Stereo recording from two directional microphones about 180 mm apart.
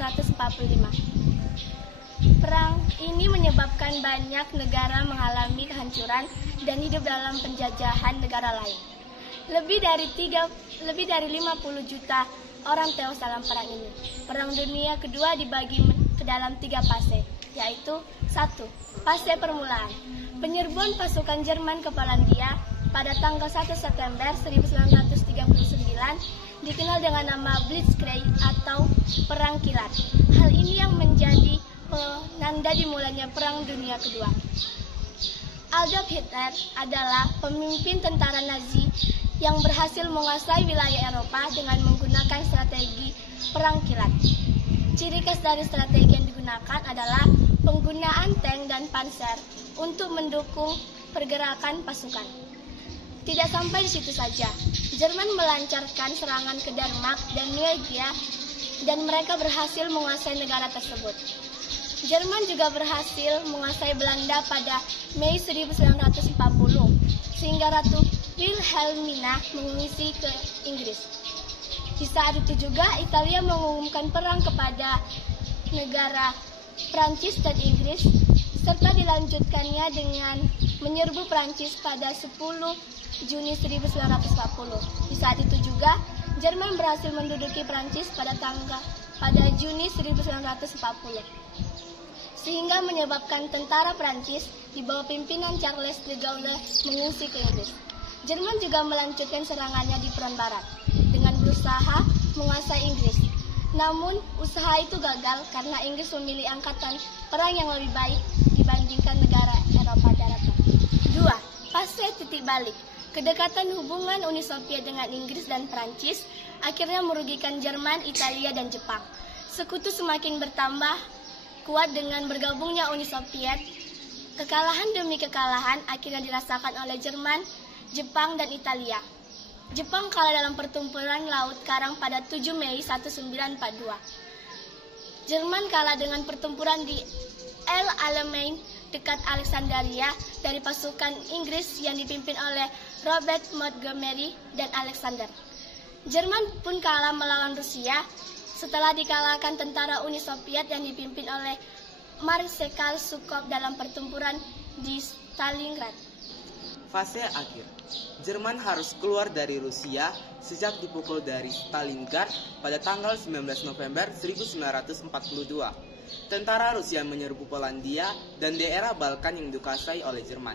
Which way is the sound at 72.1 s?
15° left (ahead or behind).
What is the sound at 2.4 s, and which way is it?
A woman's voice, 10° left (ahead or behind).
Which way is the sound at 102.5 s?
15° left (ahead or behind).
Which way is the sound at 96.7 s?
25° left (ahead or behind).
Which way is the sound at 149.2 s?
10° left (ahead or behind).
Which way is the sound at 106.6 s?
15° left (ahead or behind).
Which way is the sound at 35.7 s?
10° left (ahead or behind).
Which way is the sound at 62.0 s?
10° left (ahead or behind).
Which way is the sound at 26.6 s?
10° left (ahead or behind).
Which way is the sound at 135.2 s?
10° left (ahead or behind).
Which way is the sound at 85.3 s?
15° left (ahead or behind).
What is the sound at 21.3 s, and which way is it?
Speech, 10° left (ahead or behind).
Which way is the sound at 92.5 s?
15° left (ahead or behind).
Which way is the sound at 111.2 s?
15° left (ahead or behind).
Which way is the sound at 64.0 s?
10° left (ahead or behind).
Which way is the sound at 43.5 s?
10° left (ahead or behind).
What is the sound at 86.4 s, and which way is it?
A woman's voice, 15° left (ahead or behind).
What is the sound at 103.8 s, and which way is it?
A woman's voice, 15° left (ahead or behind).